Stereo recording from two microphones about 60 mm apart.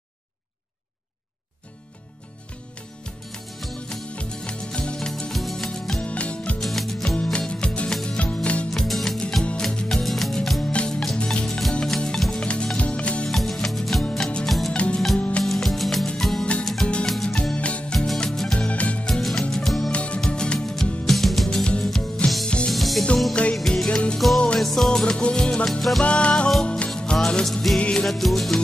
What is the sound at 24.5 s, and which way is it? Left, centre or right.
Music, centre.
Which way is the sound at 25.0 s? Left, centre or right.
Centre.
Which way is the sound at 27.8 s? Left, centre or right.
Centre.